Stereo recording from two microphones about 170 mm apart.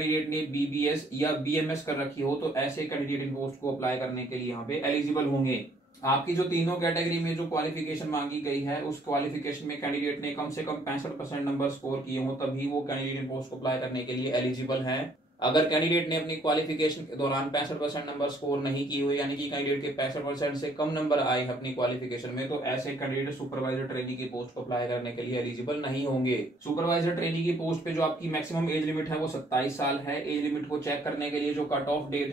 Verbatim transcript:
Candidate ने BBS या BMS कर रखी हो तो ऐसे कैंडिडेट इन पोस्ट को अप्लाई करने के लिए यहाँ पे एलिजिबल होंगे। आपकी जो तीनों कैटेगरी में जो क्वालिफिकेशन मांगी गई है उस क्वालिफिकेशन में कैंडिडेट ने कम से कम पैंसठ परसेंट नंबर स्कोर किए हो तभी वो कैंडिडेट इन पोस्ट को अप्लाई करने के लिए एलिजिबल है। अगर कैंडिडेट ने अपनी क्वालिफिकेशन के दौरान पैंसठ परसेंट नंबर स्कोर नहीं किए हुए यानी कि कैंडिडेट के पैंसठ परसेंट से कम नंबर आए हैं अपनी क्वालिफिकेशन में तो ऐसे कैंडिडेट सुपरवाइजर ट्रेनी की पोस्ट को अप्लाई करने के लिए एलिजिबल नहीं होंगे। सुपरवाइजर ट्रेनी की पोस्ट पे जो आपकी मैक्सिमम एज लिमिट है वो सत्ताईस साल है। एज लिमिट को चेक करने के लिए जो कट ऑफ डेट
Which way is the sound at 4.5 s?
20° left (ahead or behind).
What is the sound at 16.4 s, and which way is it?
Speech, 25° left (ahead or behind).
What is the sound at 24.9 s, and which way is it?
Speech, 25° left (ahead or behind).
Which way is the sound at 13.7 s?
25° left (ahead or behind).